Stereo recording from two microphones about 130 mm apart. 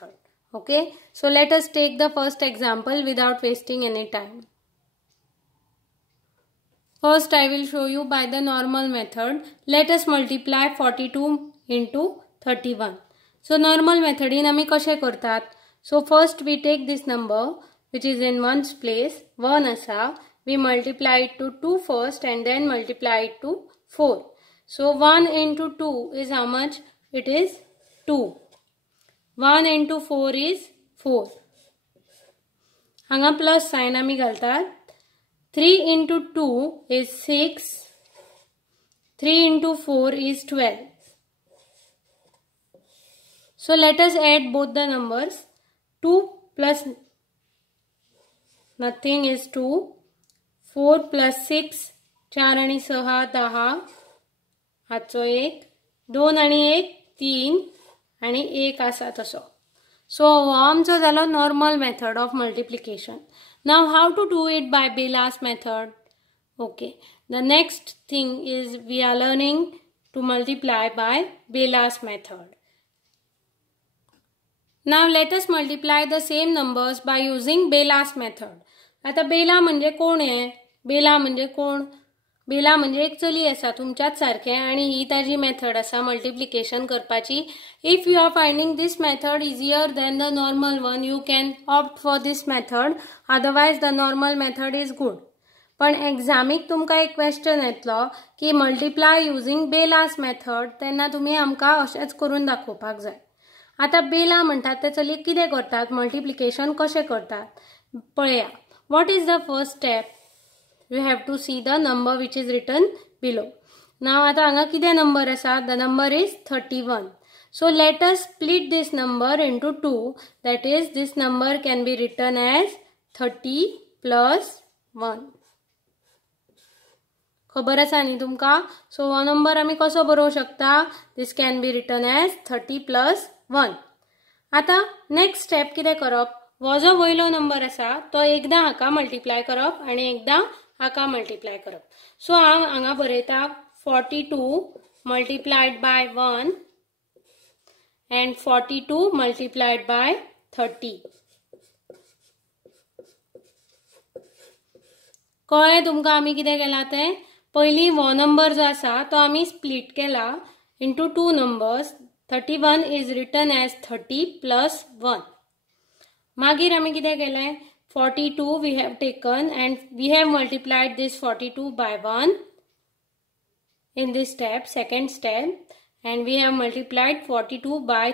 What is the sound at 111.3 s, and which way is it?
A woman's voice, 35° left (ahead or behind).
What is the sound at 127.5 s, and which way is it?
Speech, 30° left (ahead or behind).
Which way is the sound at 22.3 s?
30° left (ahead or behind).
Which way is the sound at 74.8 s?
45° left (ahead or behind).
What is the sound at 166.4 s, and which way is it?
A woman's voice, 50° left (ahead or behind).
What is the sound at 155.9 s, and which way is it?
A woman's voice, 40° left (ahead or behind).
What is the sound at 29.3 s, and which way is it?
A woman's voice, 45° left (ahead or behind).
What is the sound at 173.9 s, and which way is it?
A woman's voice, 50° left (ahead or behind).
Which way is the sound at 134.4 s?
25° left (ahead or behind).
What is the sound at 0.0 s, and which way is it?
A woman's voice, 20° left (ahead or behind).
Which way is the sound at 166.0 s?
50° left (ahead or behind).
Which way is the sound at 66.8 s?
40° left (ahead or behind).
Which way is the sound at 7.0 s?
35° left (ahead or behind).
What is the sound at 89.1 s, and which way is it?
Speech, 30° left (ahead or behind).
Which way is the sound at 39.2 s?
35° left (ahead or behind).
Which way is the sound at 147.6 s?
55° left (ahead or behind).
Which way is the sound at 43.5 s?
35° left (ahead or behind).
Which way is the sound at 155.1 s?
40° left (ahead or behind).